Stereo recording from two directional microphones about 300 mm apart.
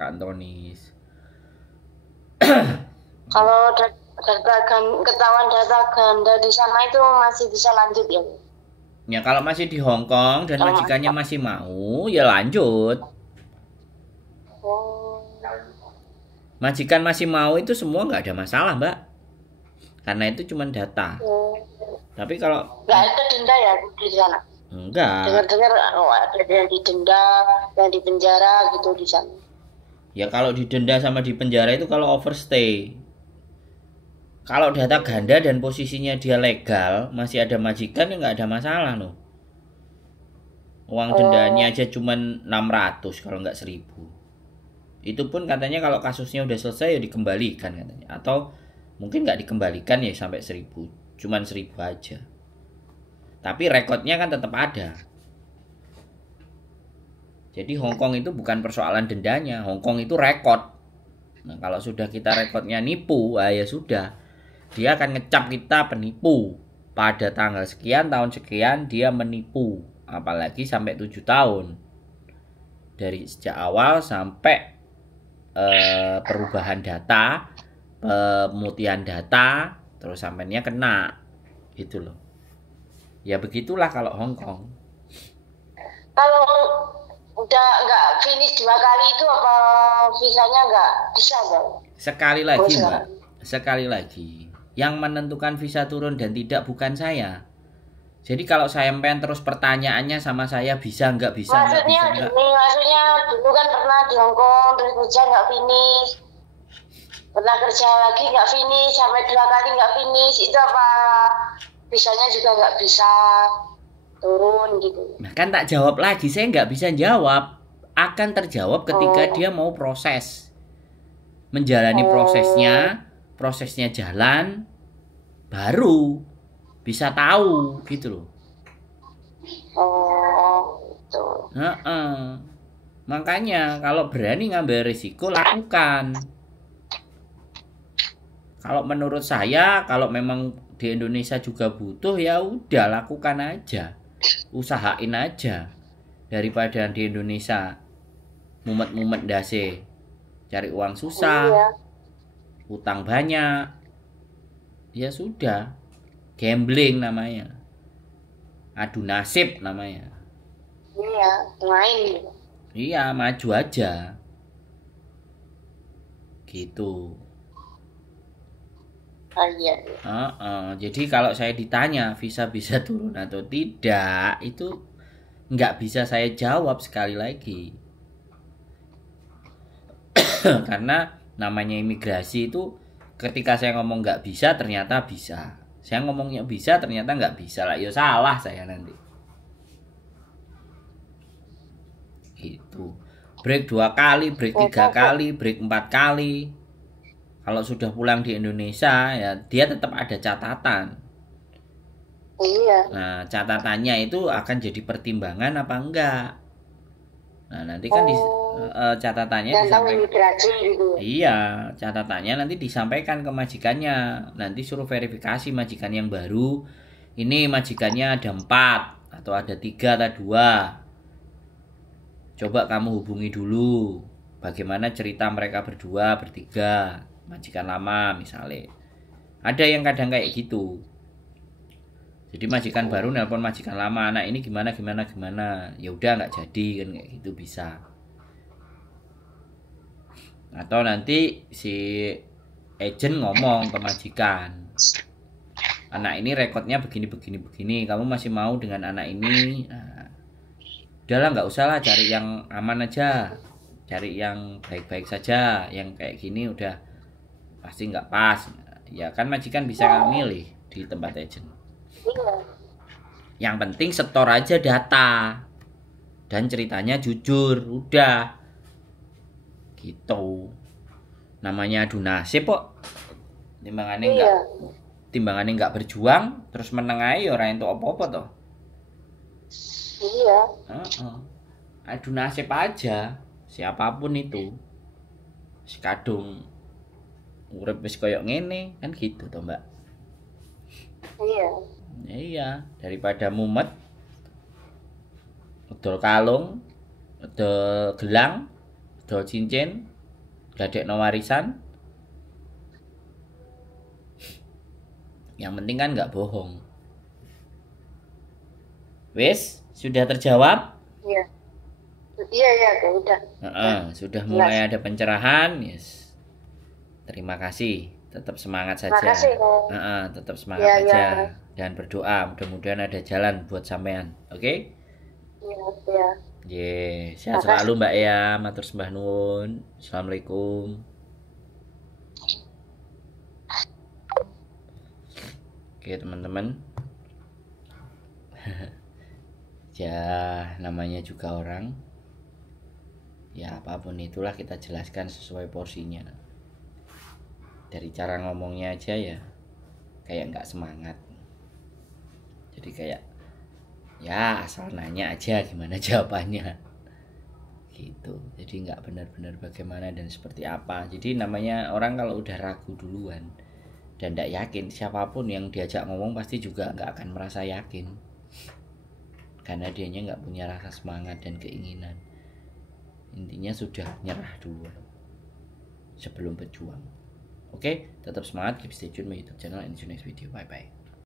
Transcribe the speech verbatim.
Kak Antonis. Kalau data ketahuan data ganda di sana itu masih bisa lanjut ya? Ya kalau masih di Hong Kong dan kalau majikannya masih mau, ya lanjut. Oh. Majikan masih mau itu semua nggak ada masalah, Mbak. Karena itu cuma data. Oh. Tapi kalau nggak ada denda ya di sana? Enggak. Dengar-dengar oh, ada yang didenda, yang dipenjara gitu di sana. Ya kalau didenda sama dipenjara itu kalau overstay. Kalau data ganda dan posisinya dia legal, masih ada majikan ya nggak ada masalah loh. Uang dendanya aja cuma enam ratus kalau nggak seribu. Itu pun katanya kalau kasusnya udah selesai ya dikembalikan katanya. Atau mungkin nggak dikembalikan ya sampai seribu. Cuman seribu aja. Tapi rekodnya kan tetap ada. Jadi Hong Kong itu bukan persoalan dendanya. Hong Kong itu rekod. Nah kalau sudah kita rekodnya nipu, ah ya sudah. Dia akan ngecap kita penipu. Pada tanggal sekian, tahun sekian dia menipu. Apalagi sampai tujuh tahun. Dari sejak awal sampai eh, perubahan data, pemutihan data, terus sampainya kena. Gitu loh. Ya begitulah kalau Hong Kong. Kalau udah nggak finish dua kali itu apa visanya nggak bisa nggak? Sekali lagi oh, Mbak, sekali lagi. Yang menentukan visa turun dan tidak bukan saya. Jadi kalau saya pengen terus pertanyaannya sama saya bisa nggak bisa nggak bisa nggak? Maksudnya dulu kan pernah di Hong Kong terus kerja nggak finish, pernah kerja lagi nggak finish, sampai dua kali nggak finish, itu apa visanya juga nggak bisa turun gitu? Nah kan tak jawab lagi, saya nggak bisa jawab. Akan terjawab ketika oh. dia mau proses, menjalani oh. prosesnya, prosesnya jalan, baru bisa tahu gitu loh. Oh, itu. Nah, makanya kalau berani ngambil risiko lakukan. Kalau menurut saya, kalau memang di Indonesia juga butuh, ya udah lakukan aja, usahain aja daripada di Indonesia mumet-mumet dase, cari uang susah, iya. utang banyak, ya sudah, gambling namanya, adu nasib namanya. Iya, main. Iya, maju aja, gitu. Oh, iya. Uh, uh, jadi kalau saya ditanya visa bisa turun atau tidak, itu nggak bisa saya jawab sekali lagi. Karena namanya imigrasi itu ketika saya ngomong nggak bisa ternyata bisa, saya ngomongnya bisa ternyata nggak bisa lah, ya salah saya nanti. Gitu. Break dua kali, break tiga kali, break empat kali. Kalau sudah pulang di Indonesia, ya dia tetap ada catatan. Iya. Nah, catatannya itu akan jadi pertimbangan apa enggak. Nah, nanti kan oh. di, uh, catatannya disampaikan. Gitu. Iya, catatannya nanti disampaikan ke majikannya. Nanti suruh verifikasi majikan yang baru. Ini majikannya ada empat atau ada tiga atau dua. Coba kamu hubungi dulu. Bagaimana cerita mereka berdua, bertiga, majikan lama misalnya. Ada yang kadang kayak gitu. Jadi majikan baru nelpon majikan lama, anak ini gimana gimana gimana, ya udah nggak jadi kan, kayak gitu bisa. Atau nanti si agent ngomong ke majikan, anak ini rekodnya begini begini begini, kamu masih mau dengan anak ini? Nah, udahlah nggak usah lah, cari yang aman aja, cari yang baik-baik saja, yang kayak gini udah pasti nggak pas. Ya kan majikan bisa milih di tempat agent. Yang penting setor aja data dan ceritanya jujur, udah gitu. Namanya adu nasib kok. Timbangannya enggak iya. timbangannya enggak berjuang terus meneng ae ora entuk apa-apa toh. Iya. Heeh. Adu nasib aja, siapapun itu. Si kadung urip wis koyo ngene kan gitu toh, Mbak. Iya. Iya, daripada mumet, edol kalung, edol gelang, edol cincin, gadekno warisan. Yang penting kan nggak bohong. Wes, sudah terjawab? Iya. Iya, iya, udah. Uh-uh, sudah mulai ada pencerahan, yes. Terima kasih. Tetap semangat saja. Terima kasih. Uh-uh, tetap semangat ya, saja. Ya. Dan berdoa mudah-mudahan ada jalan buat sampean, oke? Okay? Iya, iya. Ye, sehat selalu Mbak ya, matur sembah nuwun. Assalamualaikum. Oke teman-teman. Ya namanya juga orang. Ya apapun itulah kita jelaskan sesuai porsinya. Dari cara ngomongnya aja ya kayak nggak semangat. Jadi kayak ya asal nanya aja gimana jawabannya gitu. Jadi nggak benar-benar bagaimana dan seperti apa. Jadi namanya orang kalau udah ragu duluan dan nggak yakin, siapapun yang diajak ngomong pasti juga nggak akan merasa yakin karena dianya nggak punya rasa semangat dan keinginan. Intinya sudah nyerah duluan sebelum berjuang. Oke, tetap semangat, keep stay tune my YouTube channel and see you next video. Bye bye.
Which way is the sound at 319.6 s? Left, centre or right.
Centre.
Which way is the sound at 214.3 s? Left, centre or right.
Centre.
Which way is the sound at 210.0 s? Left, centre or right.
Centre.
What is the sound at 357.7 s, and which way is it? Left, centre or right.
Speech, centre.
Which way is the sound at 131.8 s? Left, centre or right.
Centre.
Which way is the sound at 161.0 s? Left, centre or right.
Centre.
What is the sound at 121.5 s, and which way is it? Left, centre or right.
Speech, centre.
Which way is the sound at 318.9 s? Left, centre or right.
Centre.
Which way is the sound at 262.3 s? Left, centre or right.
Centre.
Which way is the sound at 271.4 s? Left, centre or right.
Centre.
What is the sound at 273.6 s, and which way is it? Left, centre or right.
Speech, centre.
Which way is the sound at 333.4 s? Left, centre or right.
Centre.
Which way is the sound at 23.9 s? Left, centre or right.
Centre.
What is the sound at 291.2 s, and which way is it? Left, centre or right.
Speech, centre.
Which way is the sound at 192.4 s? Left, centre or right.
Centre.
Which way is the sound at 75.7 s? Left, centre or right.
Centre.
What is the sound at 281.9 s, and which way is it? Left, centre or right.
Speech, centre.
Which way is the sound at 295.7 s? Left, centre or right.
Centre.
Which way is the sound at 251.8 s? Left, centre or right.
Centre.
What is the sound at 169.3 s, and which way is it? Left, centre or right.
Speech, centre.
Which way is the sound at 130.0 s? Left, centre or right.
Right.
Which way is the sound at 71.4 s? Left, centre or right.
Centre.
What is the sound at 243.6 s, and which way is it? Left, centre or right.
Speech, centre.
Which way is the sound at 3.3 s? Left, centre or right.
Centre.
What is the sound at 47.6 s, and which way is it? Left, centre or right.
Speech, centre.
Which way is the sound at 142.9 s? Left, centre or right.
Centre.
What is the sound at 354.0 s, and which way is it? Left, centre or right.
Speech, centre.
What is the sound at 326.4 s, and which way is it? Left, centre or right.
Speech, centre.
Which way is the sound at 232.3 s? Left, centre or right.
Centre.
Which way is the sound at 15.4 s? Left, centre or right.
Centre.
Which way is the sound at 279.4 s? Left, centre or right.
Centre.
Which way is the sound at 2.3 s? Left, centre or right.
Centre.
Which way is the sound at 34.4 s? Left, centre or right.
Centre.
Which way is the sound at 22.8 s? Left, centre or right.
Centre.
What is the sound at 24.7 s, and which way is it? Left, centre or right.
Speech, centre.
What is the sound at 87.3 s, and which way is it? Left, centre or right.
A woman's voice, centre.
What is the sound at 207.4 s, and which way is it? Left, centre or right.
Speech, centre.